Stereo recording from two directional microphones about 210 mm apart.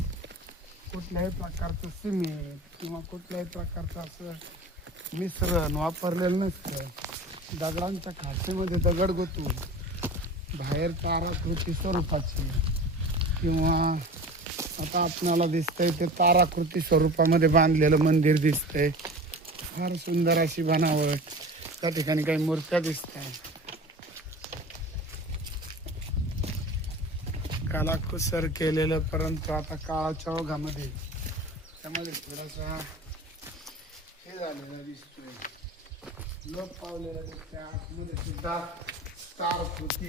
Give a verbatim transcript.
कुठल्याही प्रकारचं सिमेंट किंवा कुठल्याही प्रकारचं असं मिश्रण वापरलेलं नसतं. दगडांच्या खाचेमध्ये दगड गोतून बाहेर ताराकृती स्वरूपाची किंवा आता आपणाला दिसतंय ते ताराकृती स्वरूपामध्ये बांधलेलं मंदिर दिसतंय. फार सुंदर अशी बनावट. त्या ठिकाणी काही मूर्त्या दिसत आहेत. कलाकुसर केलेलं, परंतु आता काळाच्या ओघामध्ये त्यामध्ये थोडासा हे झालेला दिसतोय, लोप पावलेला दिसतोय. आतमध्ये सुद्धा ताराकृती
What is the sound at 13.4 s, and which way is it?
Speech, 45° right (ahead or behind).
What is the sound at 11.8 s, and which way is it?
Speech, 35° right (ahead or behind).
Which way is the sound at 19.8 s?
55° right (ahead or behind).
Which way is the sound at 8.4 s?
35° right (ahead or behind).